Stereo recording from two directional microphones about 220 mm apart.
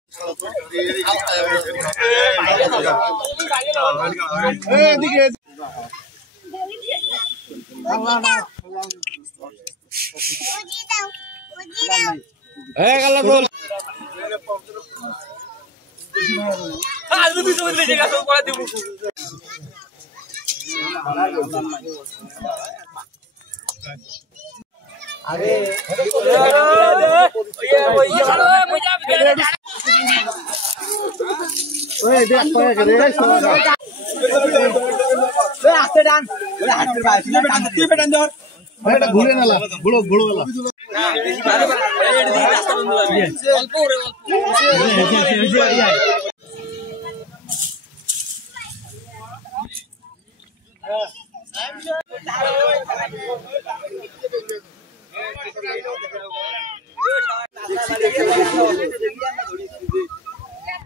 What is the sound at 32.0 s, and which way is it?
A man's voice, 45° left (ahead or behind).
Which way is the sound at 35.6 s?
15° left (ahead or behind).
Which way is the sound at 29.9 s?
30° left (ahead or behind).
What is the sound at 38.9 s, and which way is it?
A man's voice, 40° left (ahead or behind).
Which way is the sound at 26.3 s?
15° right (ahead or behind).